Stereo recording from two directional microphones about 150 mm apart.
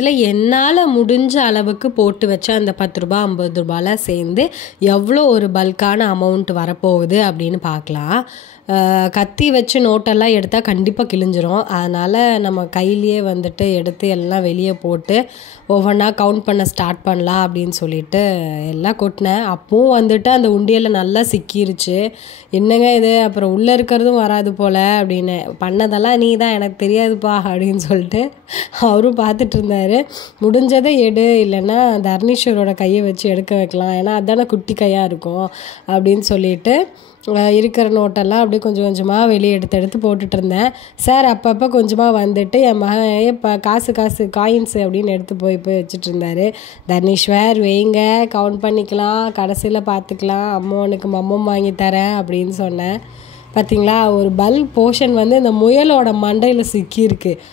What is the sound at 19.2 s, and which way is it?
Speech, 50° left (ahead or behind).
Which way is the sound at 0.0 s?
55° left (ahead or behind).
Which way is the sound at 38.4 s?
45° left (ahead or behind).